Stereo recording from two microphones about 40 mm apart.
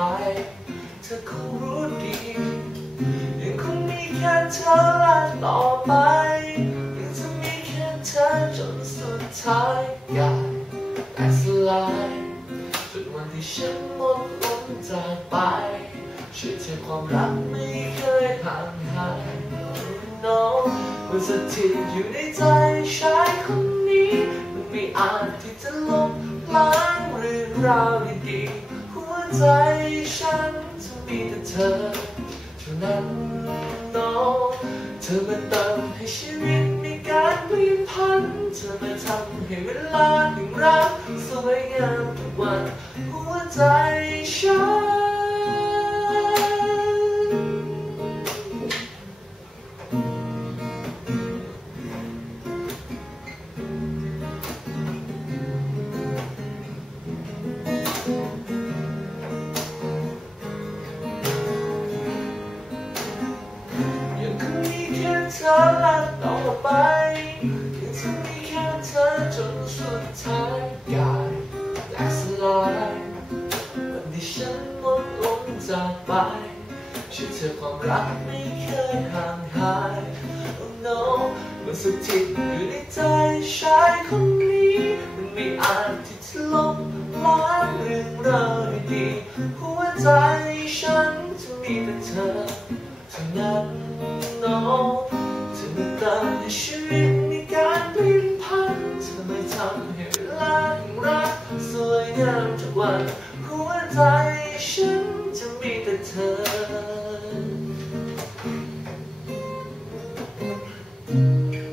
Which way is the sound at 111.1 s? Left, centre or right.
Centre.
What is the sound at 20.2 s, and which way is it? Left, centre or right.
Music, centre.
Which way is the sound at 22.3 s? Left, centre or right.
Centre.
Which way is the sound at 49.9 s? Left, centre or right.
Centre.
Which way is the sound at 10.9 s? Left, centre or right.
Centre.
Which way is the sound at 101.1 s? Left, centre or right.
Centre.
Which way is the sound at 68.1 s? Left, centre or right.
Centre.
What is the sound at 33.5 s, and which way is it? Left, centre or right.
Music, centre.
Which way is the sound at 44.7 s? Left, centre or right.
Centre.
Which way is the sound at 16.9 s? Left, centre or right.
Centre.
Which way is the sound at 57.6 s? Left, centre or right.
Centre.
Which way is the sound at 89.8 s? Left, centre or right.
Centre.